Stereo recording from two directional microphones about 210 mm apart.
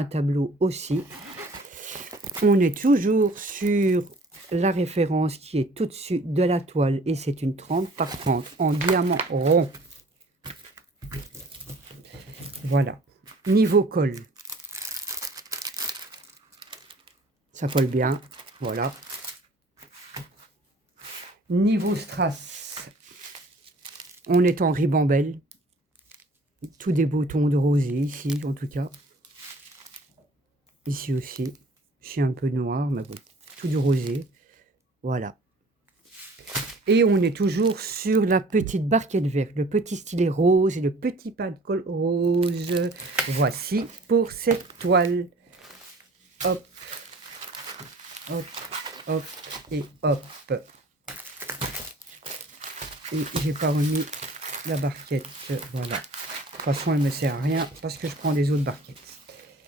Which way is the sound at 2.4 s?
40° right (ahead or behind).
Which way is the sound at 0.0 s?
30° right (ahead or behind).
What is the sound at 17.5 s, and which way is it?
Speech, 35° right (ahead or behind).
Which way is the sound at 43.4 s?
50° right (ahead or behind).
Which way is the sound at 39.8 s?
35° right (ahead or behind).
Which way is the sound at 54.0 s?
35° right (ahead or behind).